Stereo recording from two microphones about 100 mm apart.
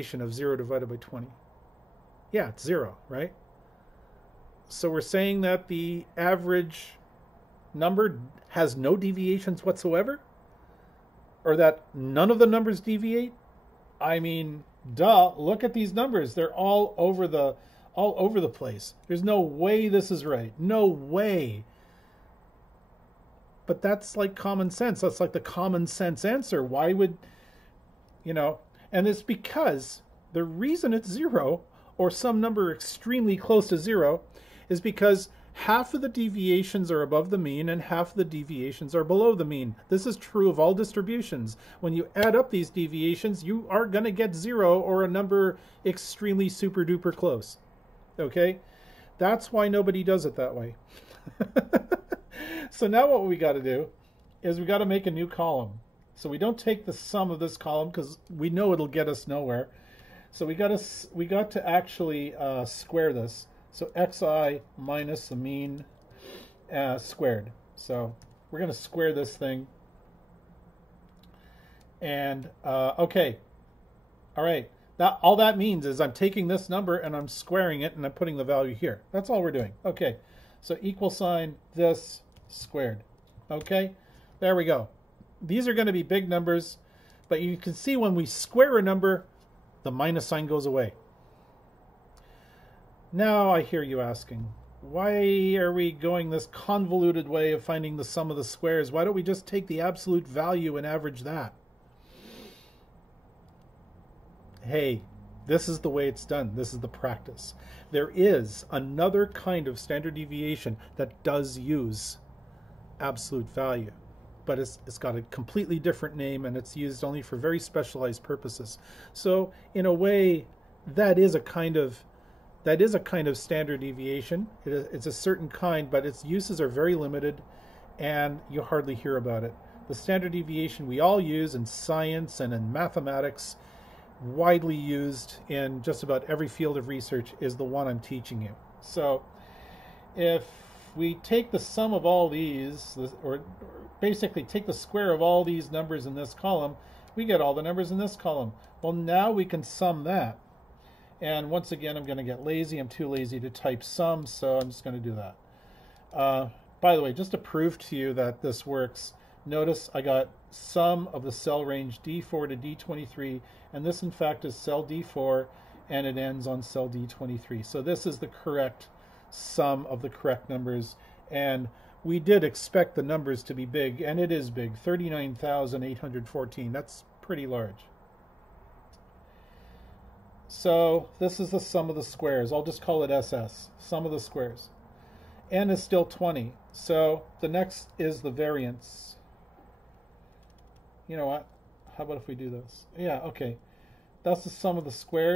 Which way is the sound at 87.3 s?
5° left (ahead or behind).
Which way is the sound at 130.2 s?
5° left (ahead or behind).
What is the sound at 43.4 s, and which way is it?
Speech, centre (ahead or behind).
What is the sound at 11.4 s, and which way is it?
Speech, centre (ahead or behind).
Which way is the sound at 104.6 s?
5° left (ahead or behind).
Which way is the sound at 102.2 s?
5° left (ahead or behind).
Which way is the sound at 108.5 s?
Centre (ahead or behind).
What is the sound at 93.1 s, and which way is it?
Speech, 5° left (ahead or behind).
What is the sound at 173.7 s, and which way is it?
Speech, 10° left (ahead or behind).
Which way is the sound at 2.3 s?
Centre (ahead or behind).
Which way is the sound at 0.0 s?
Centre (ahead or behind).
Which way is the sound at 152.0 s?
10° left (ahead or behind).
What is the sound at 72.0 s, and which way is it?
A man's voice, 5° left (ahead or behind).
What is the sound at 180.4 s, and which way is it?
Speech, 5° left (ahead or behind).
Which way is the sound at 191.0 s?
15° left (ahead or behind).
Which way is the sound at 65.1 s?
10° left (ahead or behind).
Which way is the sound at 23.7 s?
Centre (ahead or behind).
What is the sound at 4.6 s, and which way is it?
Speech, centre (ahead or behind).